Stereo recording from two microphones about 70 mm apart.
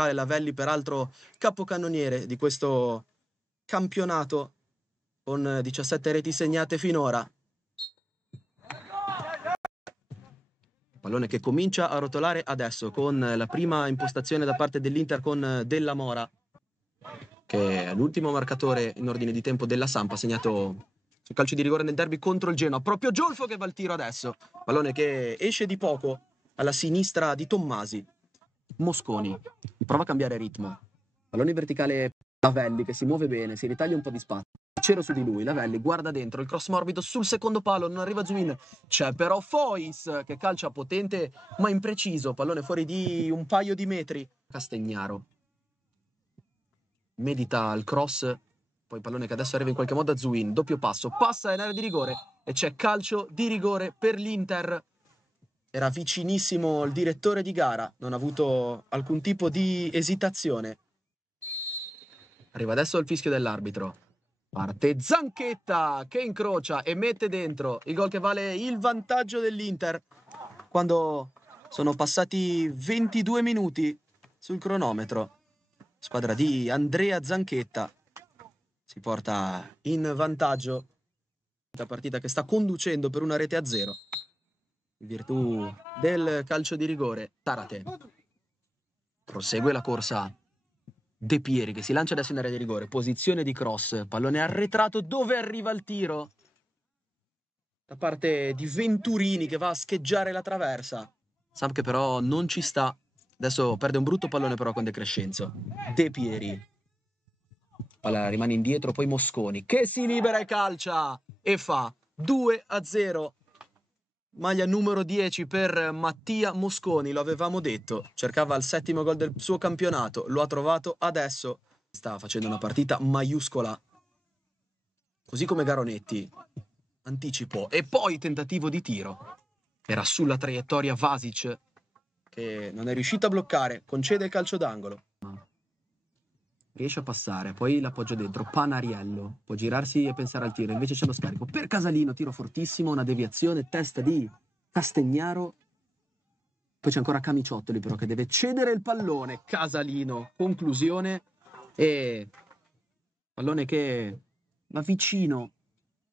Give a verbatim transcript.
Lavelli peraltro capocannoniere di questo campionato con diciassette reti segnate finora. Pallone che comincia a rotolare adesso con la prima impostazione da parte dell'Inter con Della Mora, che è l'ultimo marcatore in ordine di tempo della Samp, ha segnato sul calcio di rigore nel derby contro il Genoa. Proprio Giolfo che va al tiro adesso, pallone che esce di poco alla sinistra di Tommasi. Mosconi prova a cambiare ritmo, pallone in verticale, Lavelli che si muove bene, si ritaglia un po' di spazio, Cero su di lui, Lavelli guarda dentro, il cross morbido sul secondo palo, non arriva Zuin, c'è però Fois che calcia potente ma impreciso, pallone fuori di un paio di metri. Castagnaro medita il cross, poi pallone che adesso arriva in qualche modo a Zuin, doppio passo, passa nell'area di rigore e c'è calcio di rigore per l'Inter. Era vicinissimo il direttore di gara, non ha avuto alcun tipo di esitazione. Arriva adesso il fischio dell'arbitro. Parte Zanchetta che incrocia e mette dentro il gol che vale il vantaggio dell'Inter. Quando sono passati ventidue minuti sul cronometro, squadra di Andrea Zanchetta si porta in vantaggio. La partita che sta conducendo per una rete a zero. In virtù del calcio di rigore, Tarate. Prosegue la corsa De Pieri che si lancia adesso in area di rigore, posizione di cross, pallone arretrato dove arriva il tiro da parte di Venturini che va a scheggiare la traversa. Samp che però non ci sta, adesso perde un brutto pallone però con De Crescenzo. De Pieri, palla rimane indietro, poi Mosconi che si libera e calcia e fa due a zero. Maglia numero dieci per Mattia Mosconi, lo avevamo detto, cercava il settimo gol del suo campionato, lo ha trovato adesso, sta facendo una partita maiuscola, così come Garonetti, anticipo e poi tentativo di tiro, era sulla traiettoria Vasic che non è riuscito a bloccare, concede il calcio d'angolo, riesce a passare, poi l'appoggio dentro, Panariello, può girarsi e pensare al tiro, invece c'è lo scarico per Casalino, tiro fortissimo, una deviazione, testa di Castagnaro, poi c'è ancora Camiciottoli però che deve cedere il pallone, Casalino, conclusione e pallone che va vicino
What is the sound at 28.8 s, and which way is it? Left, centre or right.
Speech, right.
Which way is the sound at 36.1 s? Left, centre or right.
Centre.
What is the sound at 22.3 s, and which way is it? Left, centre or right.
Speech, centre.